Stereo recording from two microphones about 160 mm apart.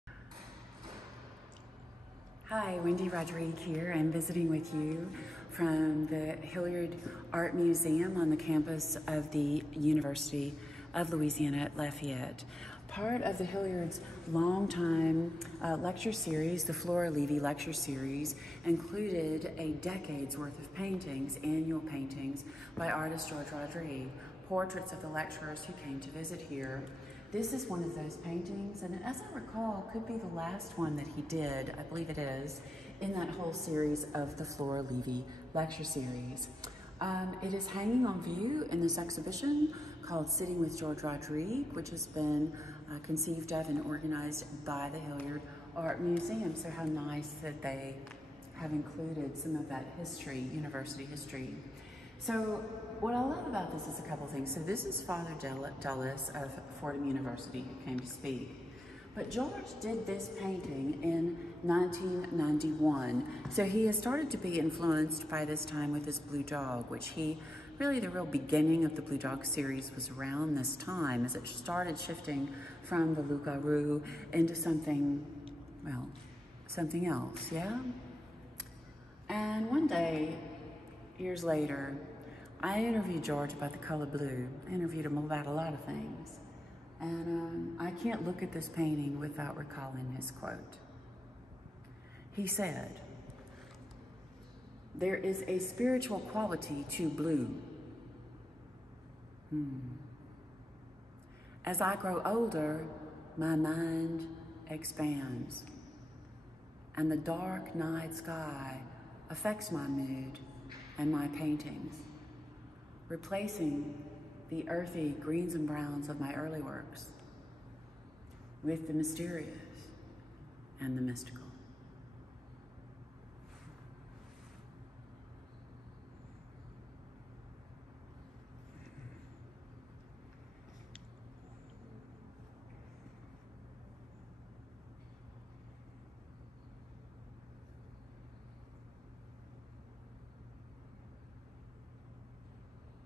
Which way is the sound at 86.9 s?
Centre (ahead or behind).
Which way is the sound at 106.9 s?
20° right (ahead or behind).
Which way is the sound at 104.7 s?
Centre (ahead or behind).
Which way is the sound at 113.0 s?
Centre (ahead or behind).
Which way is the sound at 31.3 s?
20° right (ahead or behind).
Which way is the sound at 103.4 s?
15° right (ahead or behind).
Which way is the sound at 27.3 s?
Centre (ahead or behind).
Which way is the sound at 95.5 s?
Centre (ahead or behind).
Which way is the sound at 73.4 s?
Centre (ahead or behind).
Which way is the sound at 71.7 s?
5° right (ahead or behind).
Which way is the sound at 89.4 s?
10° right (ahead or behind).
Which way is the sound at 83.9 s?
25° right (ahead or behind).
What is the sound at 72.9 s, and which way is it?
A woman's voice, 20° right (ahead or behind).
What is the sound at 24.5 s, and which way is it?
A woman's voice, centre (ahead or behind).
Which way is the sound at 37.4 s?
25° right (ahead or behind).